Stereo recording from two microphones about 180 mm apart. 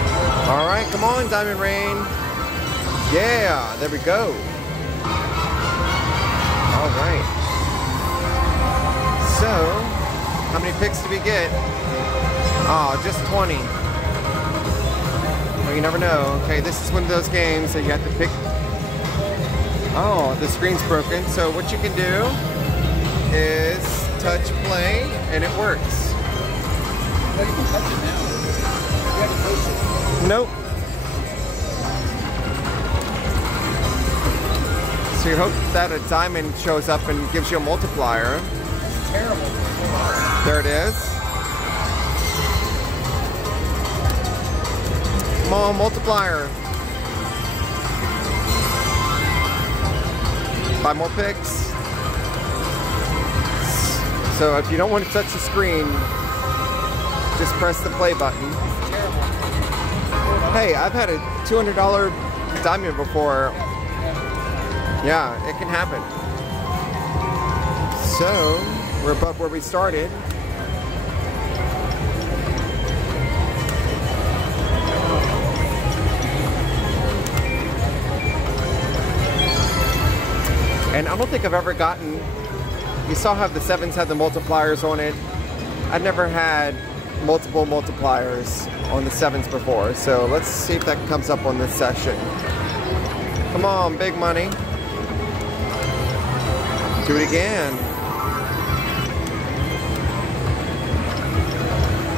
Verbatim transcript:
All right, come on, Diamond Rain. Yeah, there we go. All right. So, how many picks do we get? Oh, just twenty. Well, you never know. Okay, this is one of those games that you have to pick. Oh, the screen's broken. So what you can do is touch play, and it works. No, you can touch it now. You have to push it. Nope. So you hope that a diamond shows up and gives you a multiplier. It's terrible. There it is. Come on, multiplier. Five more picks. So if you don't want to touch the screen, just press the play button. It's terrible. Hey, I've had a two hundred dollar diamond before. Yeah, it can happen. So, we're above where we started. And I don't think I've ever gotten, you saw how the sevens had the multipliers on it. I've never had multiple multipliers on the sevens before. So let's see if that comes up on this session. Come on, big money. Do it again.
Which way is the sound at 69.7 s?
20° left (ahead or behind).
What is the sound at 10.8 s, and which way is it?
Speech, centre (ahead or behind).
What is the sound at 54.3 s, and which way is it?
Speech, 5° left (ahead or behind).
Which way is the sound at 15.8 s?
5° left (ahead or behind).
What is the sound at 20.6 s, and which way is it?
Speech, 5° left (ahead or behind).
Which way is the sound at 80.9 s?
5° left (ahead or behind).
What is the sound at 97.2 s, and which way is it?
Speech, 5° left (ahead or behind).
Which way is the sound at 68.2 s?
25° left (ahead or behind).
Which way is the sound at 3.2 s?
Centre (ahead or behind).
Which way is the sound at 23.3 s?
5° left (ahead or behind).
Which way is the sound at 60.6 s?
15° left (ahead or behind).